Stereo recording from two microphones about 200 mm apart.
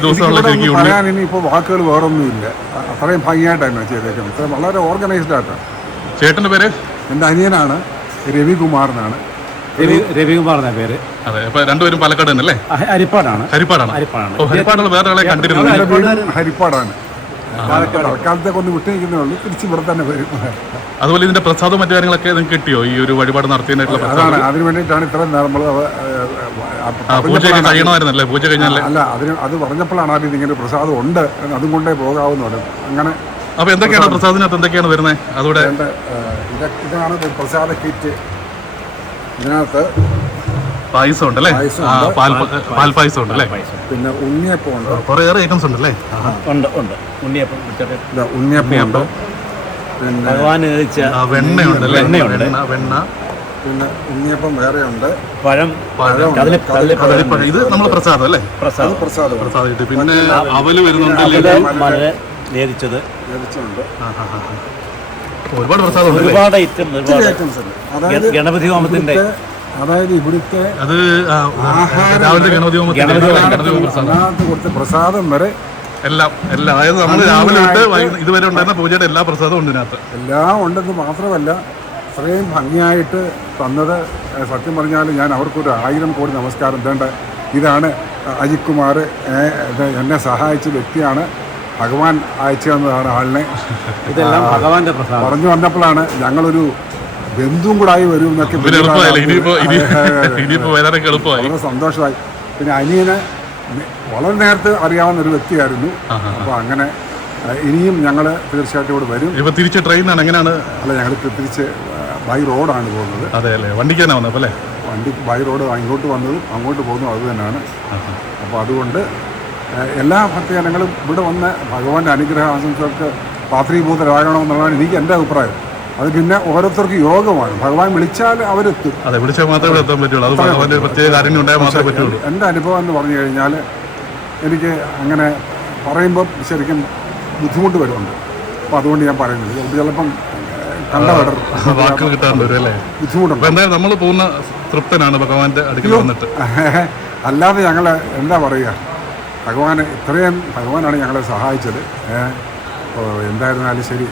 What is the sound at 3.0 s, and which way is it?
A man's voice, centre (ahead or behind).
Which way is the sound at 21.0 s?
5° left (ahead or behind).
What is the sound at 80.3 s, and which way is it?
A man's voice, 10° left (ahead or behind).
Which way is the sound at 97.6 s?
Centre (ahead or behind).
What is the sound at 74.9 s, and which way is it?
A man's voice, 10° left (ahead or behind).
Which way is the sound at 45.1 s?
10° left (ahead or behind).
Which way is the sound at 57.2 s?
15° left (ahead or behind).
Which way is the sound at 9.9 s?
5° right (ahead or behind).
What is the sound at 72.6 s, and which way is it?
A man's voice, 5° left (ahead or behind).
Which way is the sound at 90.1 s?
Centre (ahead or behind).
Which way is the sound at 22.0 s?
5° left (ahead or behind).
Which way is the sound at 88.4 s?
Centre (ahead or behind).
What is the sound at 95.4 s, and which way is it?
Speech, 10° left (ahead or behind).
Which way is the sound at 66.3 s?
Centre (ahead or behind).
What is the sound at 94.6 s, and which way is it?
Speech, 15° right (ahead or behind).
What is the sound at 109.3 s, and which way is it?
Speech, 10° left (ahead or behind).